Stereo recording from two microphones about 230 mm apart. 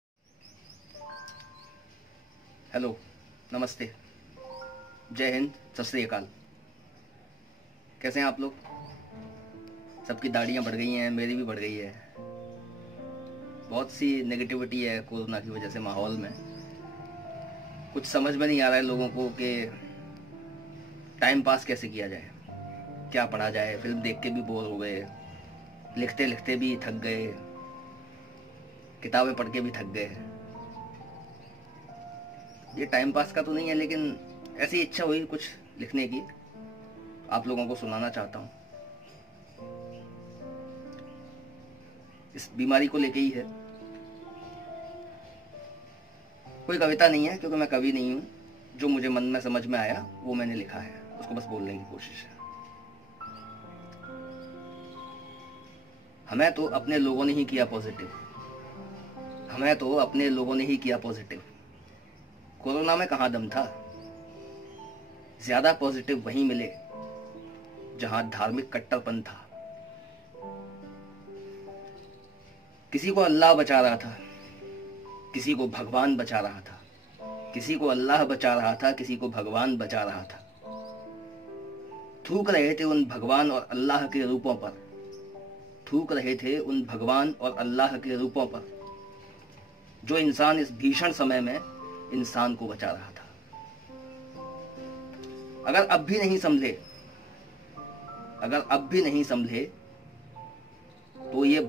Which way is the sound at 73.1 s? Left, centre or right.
Centre.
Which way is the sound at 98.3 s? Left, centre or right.
Centre.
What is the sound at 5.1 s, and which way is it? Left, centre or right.
Speech, centre.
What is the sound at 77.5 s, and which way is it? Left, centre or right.
A man's voice, centre.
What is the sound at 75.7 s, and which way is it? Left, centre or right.
A man's voice, centre.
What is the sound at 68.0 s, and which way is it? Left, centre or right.
A man's voice, centre.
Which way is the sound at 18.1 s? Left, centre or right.
Centre.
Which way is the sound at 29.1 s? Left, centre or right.
Centre.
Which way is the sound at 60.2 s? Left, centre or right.
Centre.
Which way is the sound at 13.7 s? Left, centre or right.
Centre.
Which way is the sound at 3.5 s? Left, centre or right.
Centre.